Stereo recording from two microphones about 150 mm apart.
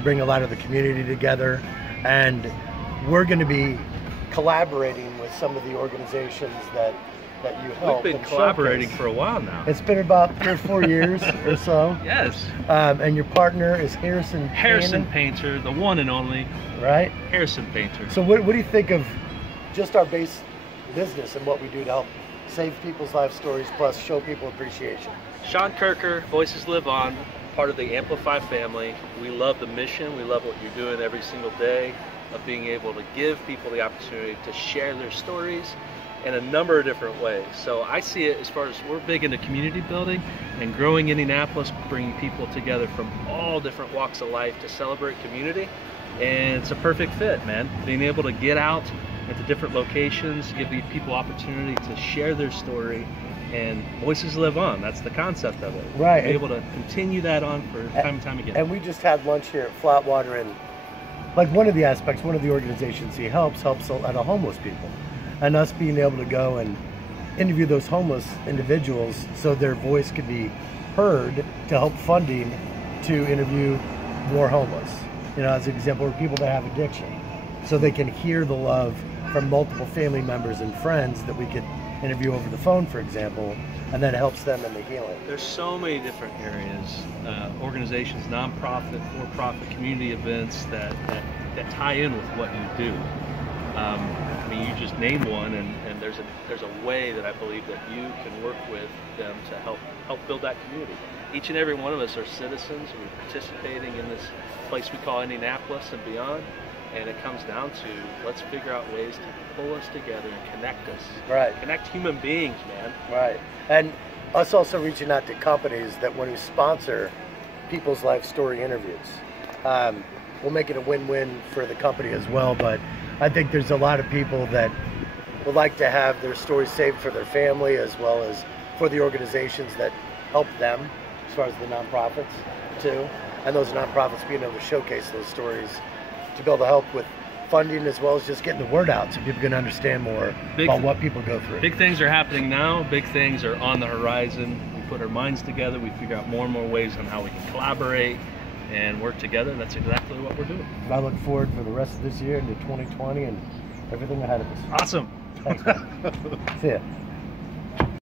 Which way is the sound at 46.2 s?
10° right (ahead or behind).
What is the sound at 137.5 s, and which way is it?
Speech, 15° left (ahead or behind).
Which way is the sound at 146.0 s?
Centre (ahead or behind).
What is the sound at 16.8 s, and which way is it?
Speech, 10° left (ahead or behind).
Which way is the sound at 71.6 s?
15° left (ahead or behind).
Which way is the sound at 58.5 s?
20° left (ahead or behind).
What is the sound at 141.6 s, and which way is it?
Speech, 5° right (ahead or behind).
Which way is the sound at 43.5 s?
10° right (ahead or behind).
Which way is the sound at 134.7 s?
5° left (ahead or behind).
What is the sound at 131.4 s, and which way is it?
Speech, 5° left (ahead or behind).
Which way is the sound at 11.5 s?
5° right (ahead or behind).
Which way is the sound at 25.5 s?
5° right (ahead or behind).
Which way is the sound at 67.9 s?
15° left (ahead or behind).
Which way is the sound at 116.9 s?
5° left (ahead or behind).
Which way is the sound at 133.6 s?
15° left (ahead or behind).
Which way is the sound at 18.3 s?
15° left (ahead or behind).